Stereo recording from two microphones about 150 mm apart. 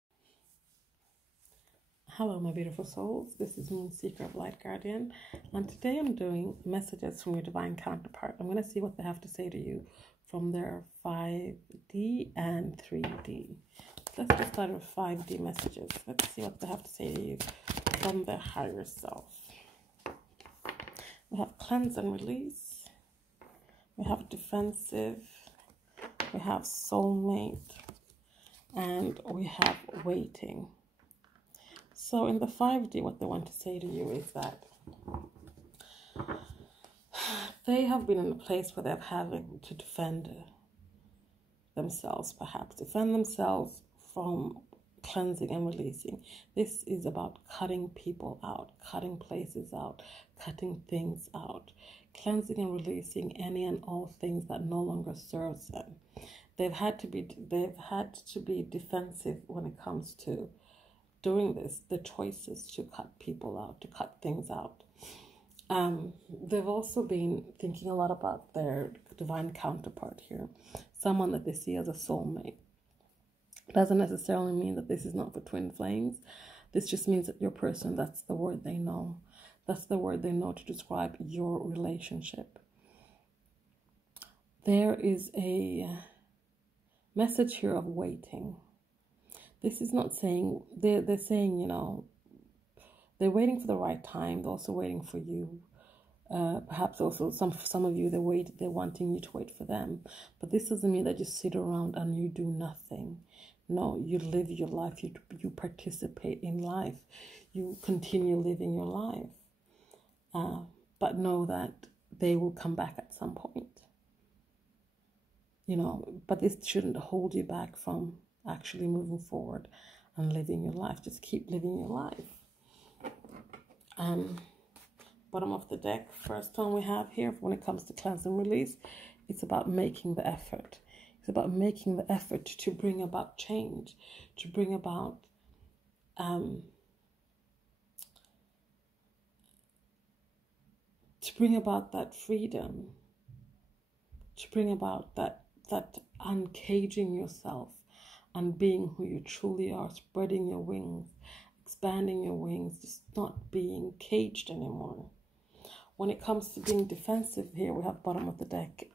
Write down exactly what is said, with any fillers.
Hello my beautiful souls, this is Moon Seeker of Light Guardian, and today I'm doing messages from your divine counterpart. I'm going to see what they have to say to you from their five D and three D. So let's get started with five D messages. Let's see what they have to say to you from their higher self. We have cleanse and release. We have defensive. We have soulmate. And we have waiting. So in the five D, what they want to say to you is that they have been in a place where they're having to defend themselves, perhaps. Defend themselves from cleansing and releasing. This is about cutting people out, cutting places out, cutting things out, cleansing and releasing any and all things that no longer serves them. They've had to be, they've had to be defensive when it comes to doing this, the choices to cut people out, to cut things out. Um, they've also been thinking a lot about their divine counterpart here, someone that they see as a soulmate. Doesn't necessarily mean that this is not for twin flames. This just means that your person, that's the word they know. That's the word they know to describe your relationship. There is a message here of waiting. This is not saying, they're, they're saying, you know, they're waiting for the right time. They're also waiting for you. Uh, perhaps also some some of you, they're, wait, they're wanting you to wait for them. But this doesn't mean that you sit around and you do nothing. No, you live your life. You, you participate in life. You continue living your life. Uh, but know that they will come back at some point. You know, but this shouldn't hold you back from actually moving forward and living your life. Just keep living your life. Um, bottom of the deck, first one we have here when it comes to cleanse and release, it's about making the effort. It's about making the effort to bring about change, to bring about um, to bring about that freedom, to bring about that that uncaging yourself and being who you truly are, spreading your wings, expanding your wings, just not being caged anymore. When it comes to being defensive here, we have bottom of the deck,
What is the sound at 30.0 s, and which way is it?
Speech, centre (ahead or behind).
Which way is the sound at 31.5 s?
Centre (ahead or behind).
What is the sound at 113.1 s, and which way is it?
Speech, 10° right (ahead or behind).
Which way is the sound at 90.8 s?
10° right (ahead or behind).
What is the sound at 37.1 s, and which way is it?
Speech, centre (ahead or behind).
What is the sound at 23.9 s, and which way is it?
Speech, 5° left (ahead or behind).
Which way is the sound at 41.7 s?
Centre (ahead or behind).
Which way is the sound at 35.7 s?
Centre (ahead or behind).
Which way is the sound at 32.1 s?
Centre (ahead or behind).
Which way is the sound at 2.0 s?
5° right (ahead or behind).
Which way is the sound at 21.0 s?
10° left (ahead or behind).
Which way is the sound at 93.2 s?
10° right (ahead or behind).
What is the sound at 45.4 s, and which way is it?
A woman's voice, centre (ahead or behind).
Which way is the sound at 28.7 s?
5° left (ahead or behind).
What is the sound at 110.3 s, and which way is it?
Speech, centre (ahead or behind).